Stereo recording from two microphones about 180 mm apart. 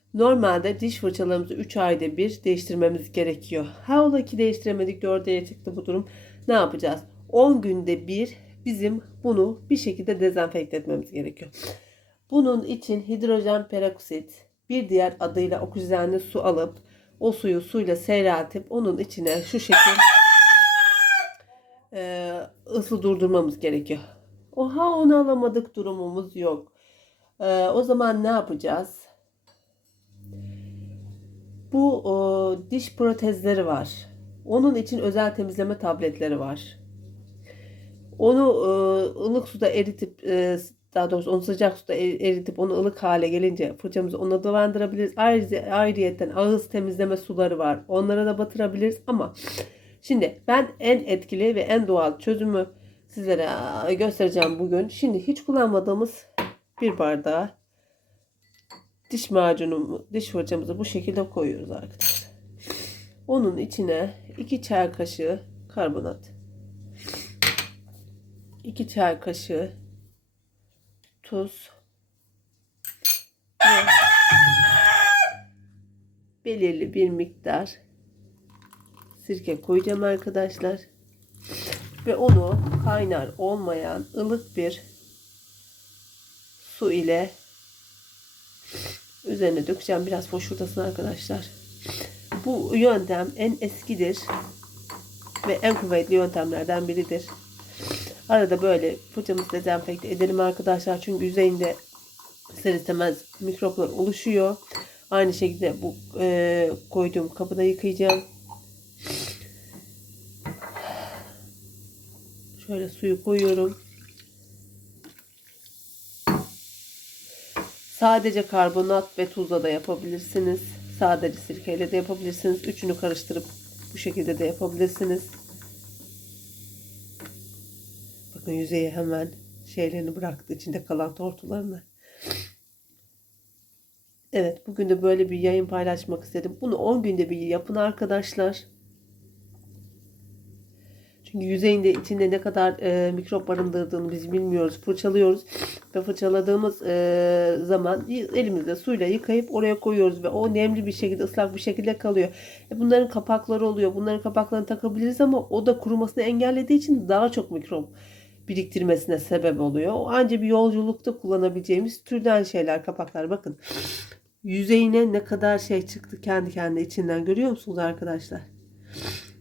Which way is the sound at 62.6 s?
10° left (ahead or behind).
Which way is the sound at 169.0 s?
Centre (ahead or behind).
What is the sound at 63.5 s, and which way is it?
Speech, 15° left (ahead or behind).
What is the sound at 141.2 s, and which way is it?
Speech, 5° right (ahead or behind).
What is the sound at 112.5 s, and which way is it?
Speech, centre (ahead or behind).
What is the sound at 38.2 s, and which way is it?
Speech, centre (ahead or behind).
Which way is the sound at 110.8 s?
Centre (ahead or behind).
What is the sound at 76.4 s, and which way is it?
A woman's voice, 5° right (ahead or behind).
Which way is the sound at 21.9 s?
Centre (ahead or behind).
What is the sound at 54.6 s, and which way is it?
Speech, 20° right (ahead or behind).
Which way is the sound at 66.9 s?
10° left (ahead or behind).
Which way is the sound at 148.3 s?
5° right (ahead or behind).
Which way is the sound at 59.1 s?
Centre (ahead or behind).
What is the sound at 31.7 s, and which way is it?
Speech, 20° left (ahead or behind).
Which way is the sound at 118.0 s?
Centre (ahead or behind).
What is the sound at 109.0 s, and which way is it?
Breathing, centre (ahead or behind).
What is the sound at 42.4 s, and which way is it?
Speech, 5° left (ahead or behind).